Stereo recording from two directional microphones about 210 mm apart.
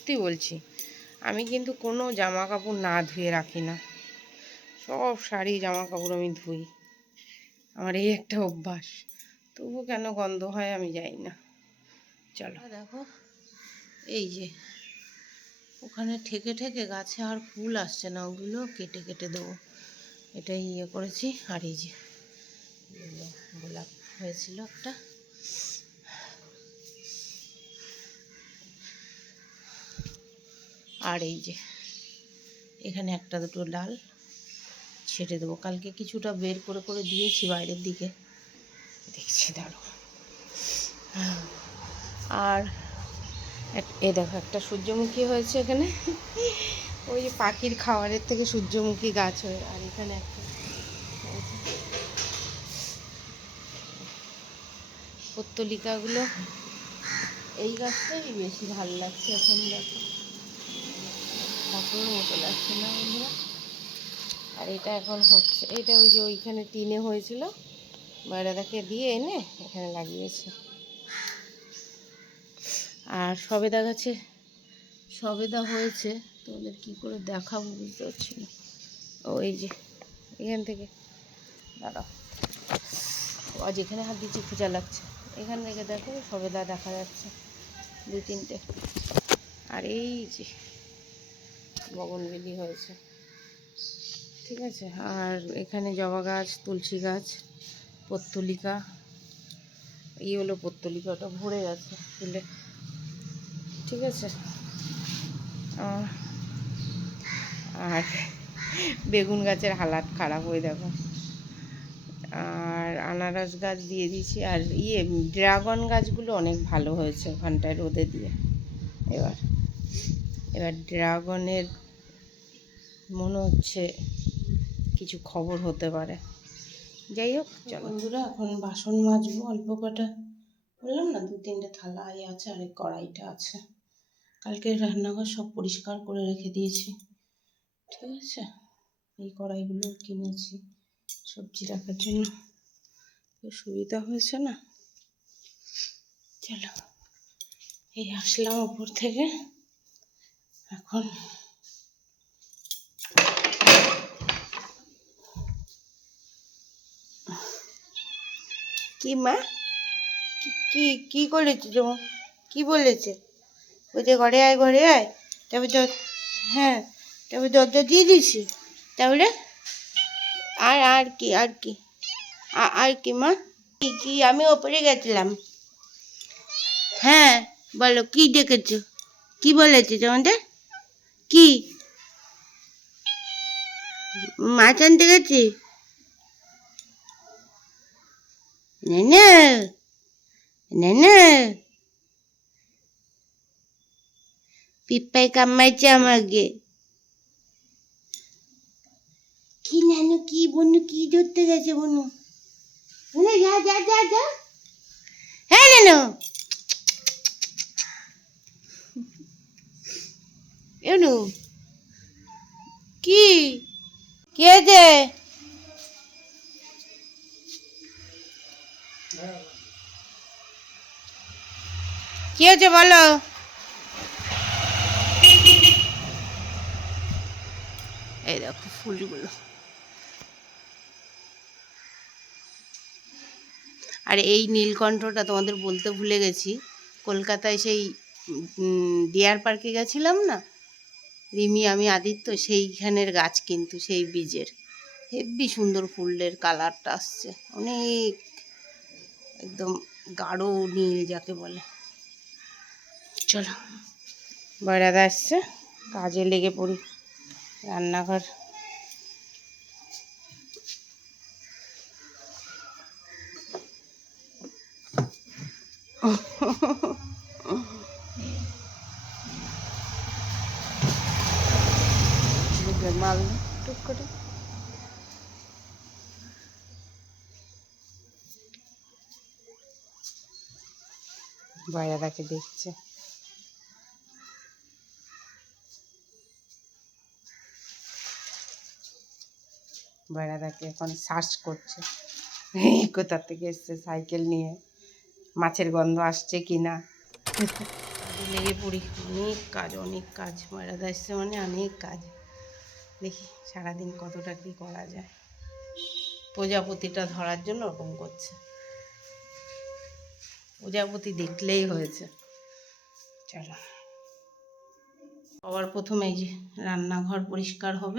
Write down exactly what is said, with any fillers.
সত্যি বলছি, আমি কিন্তু কোনো জামা কাপড় না ধুয়ে রাখি না, সব শাড়ি জামা কাপড় আমি ধুই, আমার এই একটা অভ্যাস। তবু কেন গন্ধ হয় আমি জানি না। চলো দেখো, এই যে ওখানে ঠেকে ঠেকে গাছে আর ফুল আসছে না, ওগুলো কেটে কেটে দেবো, এটাই ইয়ে করেছি। আর এই যে গোলাপ হয়েছিল একটা, আর এই যে এখানে একটা দুটো ডাল ছেটে দেবো। কালকে কিছুটা বের করে করে দিয়েছি বাইরের দিকে, দেখছি দাঁড়ো। আর এ দেখো একটা সূর্যমুখী হয়েছে এখানে, ওই যে পাখির খাবারের থেকে সূর্যমুখী গাছ হয়। আর এখানে একটা পত্তলিকাগুলো, এই গাছটাই বেশি ভালো লাগছে এখন। দেখো ফটোর মতো লাগছে না বন্ধুরা? আর এটা এখন হচ্ছে, এটা ওই যে ওইখানে টিনে হয়েছিল, বাইরে দেখে দিয়ে এনে এখানে লাগিয়েছে। আর সবেদা গাছে সবেদা হয়েছে, তোমাদের কি করে দেখাবো বুঝতে পারছি না। ও এই যে এখান থেকে দাঁড়াও, আজ এখানে হাত দিচ্ছি খোঁজা লাগছে, এখান থেকে দেখো সবেদা দেখা যাচ্ছে দু তিনটে। আর এই যে বগনবেলি হয়েছে, ঠিক আছে। আর এখানে জবা গাছ, তুলসী গাছ, পত্তলিকা, এই হলো পত্তলিকা, ওটা ভরে গেছে ফুলে, ঠিক আছে। আর বেগুন গাছের হালাত খারাপ হয়ে দেখো। আর আনারস গাছ দিয়ে দিয়েছি। আর ইয়ে ড্রাগন গাছগুলো অনেক ভালো হয়েছে ওখানটায় রোদে দিয়ে। এবার এবার ড্রাগনের মনে হচ্ছে কিছু খবর হতে পারে। যাই হোক চলো বন্ধুরা, এখন বাসন মাজবো অল্প কটা, বললাম না দু তিনটে থালা এই আছে, আর এই কড়াইটা আছে। কালকে রান্নাঘর সব পরিষ্কার করে রেখে দিয়েছি, ঠিক আছে। এই কড়াইগুলো কিনেছি সবজি রাখার জন্য, সুবিধা হয়েছে না। চলো এই আসলাম উপর থেকে, এখন কি মা কি কি করেছে তোমার, কি বলেছে? বলছে ঘরে আয় ঘরে আয়, তারপর হ্যাঁ তারপর দরজা দিয়ে দিছি, তাহলে আর আর কি আর কি আর কি মা কি কি আমি ওপরে গেছিলাম, হ্যাঁ বলো, কি ডেকেছো? কি বলেছে তোমাদের? কি মাছ আনতে গেছে? না না না, পিপ্পাই কামাইছে আমাকে। কি নানু, কি বনু, কি ধরতে গেছে বনু? যা যা যা যা। হ্যাঁ নানু, এনু কি কে দে? কি হয়েছে বলো? এই দেখো ফুলগুলো। আর এই নীলকণ্ঠটা তোমাদের বলতে ভুলে গেছি, কলকাতায় সেই ডিয়ার পার্কে গেছিলাম না, রিমি আমি আদিত্য, সেইখানের গাছ কিন্তু, সেই বীজের। হেব্বি সুন্দর ফুলের কালারটা আসছে, অনেক একদম গাঢ় নীল যাকে বলে। চলো বয়রাদা আসছে, কাজে লেগে পড়ি। রান্নাঘর মাল টুক করে বয়রাদাকে দেখছে। বয়রাদাকে এখন সার্চ করছে, কোথা থেকে এসছে সাইকেল নিয়ে, মাছের গন্ধ আসছে কিনা। লেগে পড়ি, অনেক কাজ অনেক কাজ। বয়রাদা এসছে মানে অনেক কাজ। দেখি সারাদিন কতটা কি করা যায়। প্রজাপতিটা ধরার জন্য ওরকম করছে, প্রজাপতি দেখলেই হয়েছে। চলো আবার প্রথমে এই যে রান্নাঘর পরিষ্কার হবে।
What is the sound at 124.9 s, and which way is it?
Speech, 25° left (ahead or behind).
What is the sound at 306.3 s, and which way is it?
Speech, 5° left (ahead or behind).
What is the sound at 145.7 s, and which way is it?
Cricket, 5° left (ahead or behind).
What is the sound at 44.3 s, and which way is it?
Speech, centre (ahead or behind).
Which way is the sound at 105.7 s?
10° left (ahead or behind).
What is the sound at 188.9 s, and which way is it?
A woman's voice, 20° left (ahead or behind).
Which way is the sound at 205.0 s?
15° left (ahead or behind).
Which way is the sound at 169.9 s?
15° right (ahead or behind).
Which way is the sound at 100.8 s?
15° right (ahead or behind).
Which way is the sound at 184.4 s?
15° left (ahead or behind).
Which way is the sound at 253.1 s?
5° left (ahead or behind).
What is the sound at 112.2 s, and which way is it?
Speech, 10° left (ahead or behind).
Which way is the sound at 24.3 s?
Centre (ahead or behind).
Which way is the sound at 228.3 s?
5° left (ahead or behind).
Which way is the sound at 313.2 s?
10° left (ahead or behind).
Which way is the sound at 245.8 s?
10° right (ahead or behind).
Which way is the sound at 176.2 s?
25° left (ahead or behind).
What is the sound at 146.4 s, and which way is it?
Speech, 5° left (ahead or behind).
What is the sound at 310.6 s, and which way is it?
Speech, centre (ahead or behind).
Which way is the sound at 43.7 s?
15° left (ahead or behind).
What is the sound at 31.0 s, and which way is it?
Speech, centre (ahead or behind).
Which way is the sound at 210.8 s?
5° right (ahead or behind).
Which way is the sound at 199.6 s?
15° left (ahead or behind).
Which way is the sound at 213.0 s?
Centre (ahead or behind).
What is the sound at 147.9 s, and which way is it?
Speech, 5° left (ahead or behind).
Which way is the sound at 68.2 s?
Centre (ahead or behind).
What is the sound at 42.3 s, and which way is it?
Speech, 10° right (ahead or behind).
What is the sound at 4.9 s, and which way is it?
Speech, 5° left (ahead or behind).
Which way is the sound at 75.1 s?
20° left (ahead or behind).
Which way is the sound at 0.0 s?
15° left (ahead or behind).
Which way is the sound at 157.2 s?
5° left (ahead or behind).